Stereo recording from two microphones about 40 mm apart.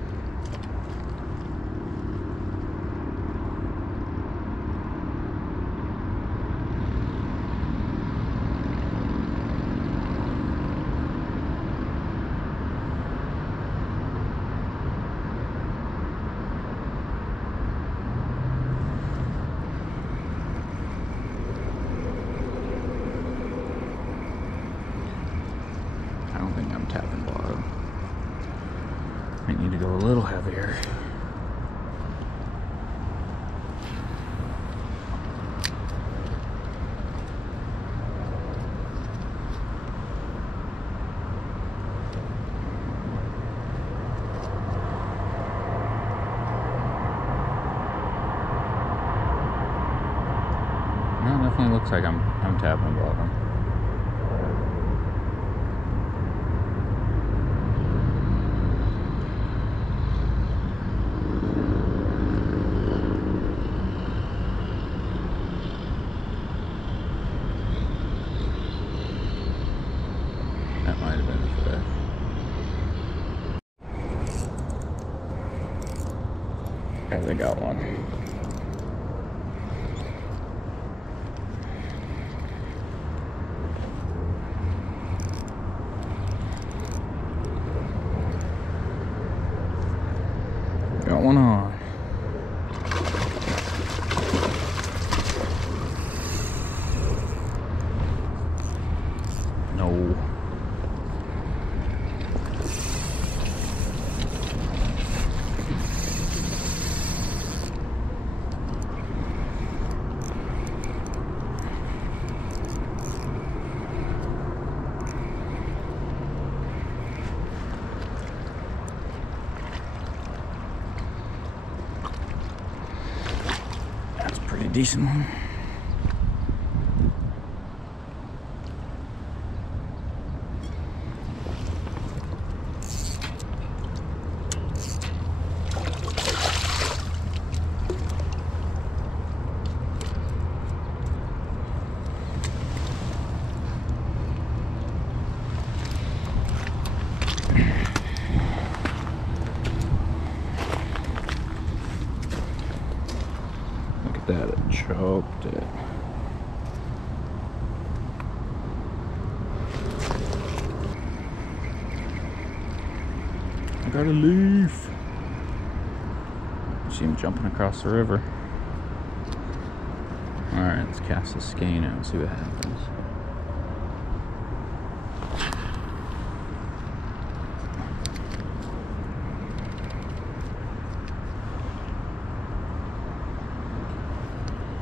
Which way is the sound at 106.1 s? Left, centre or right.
Right.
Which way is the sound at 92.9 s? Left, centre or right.
Centre.